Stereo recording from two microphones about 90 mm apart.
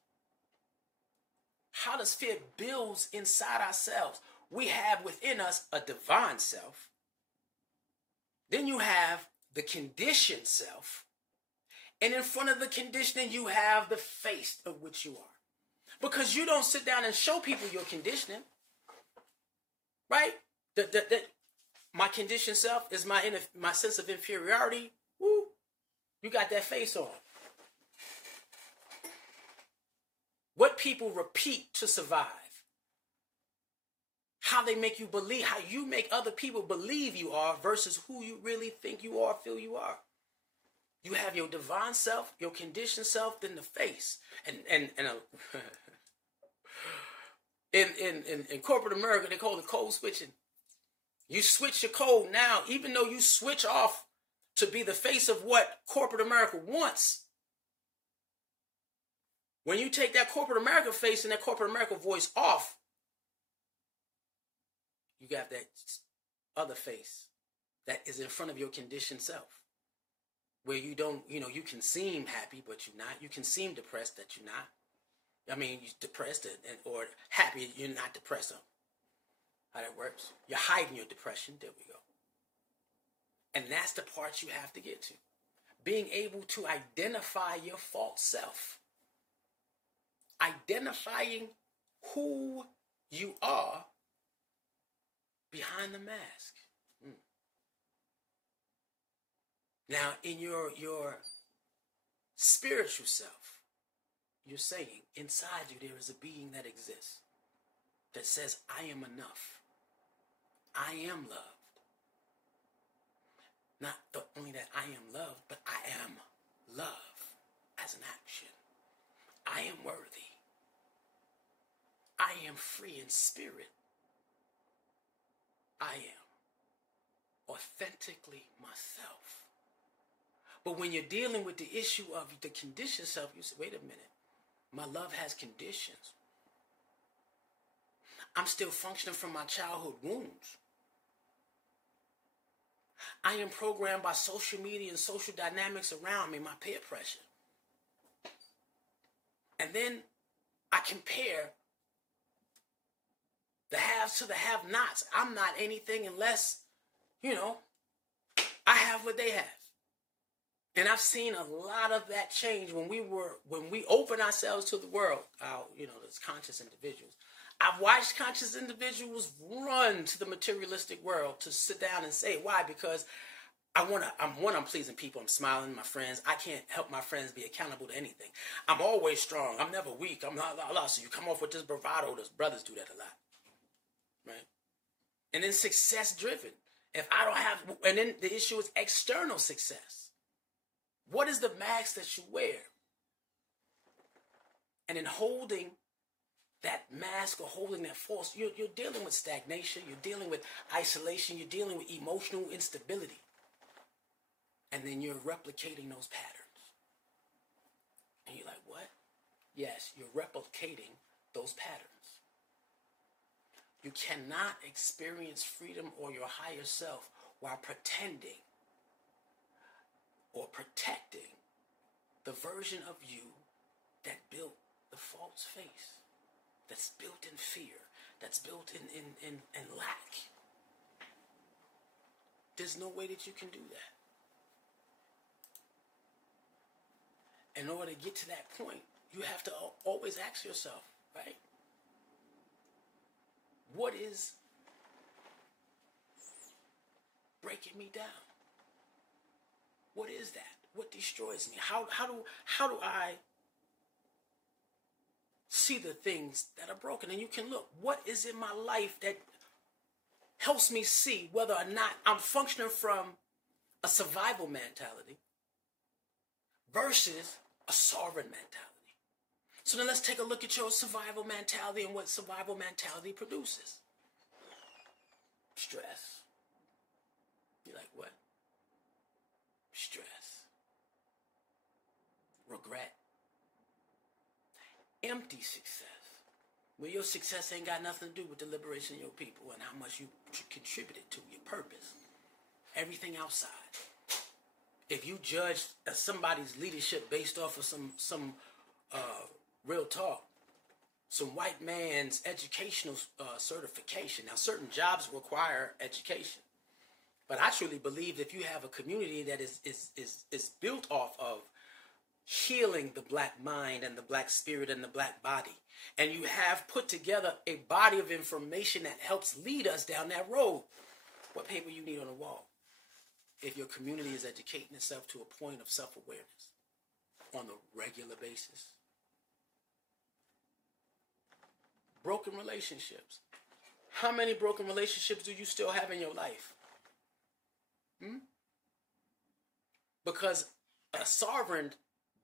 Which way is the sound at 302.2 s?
Centre (ahead or behind).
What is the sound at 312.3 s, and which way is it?
Speech, 15° right (ahead or behind).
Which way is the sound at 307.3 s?
5° left (ahead or behind).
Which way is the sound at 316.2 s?
15° left (ahead or behind).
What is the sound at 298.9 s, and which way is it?
Throat clearing, 20° right (ahead or behind).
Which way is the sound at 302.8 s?
10° right (ahead or behind).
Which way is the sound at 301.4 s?
10° right (ahead or behind).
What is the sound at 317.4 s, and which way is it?
Speech, 5° left (ahead or behind).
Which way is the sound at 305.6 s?
Centre (ahead or behind).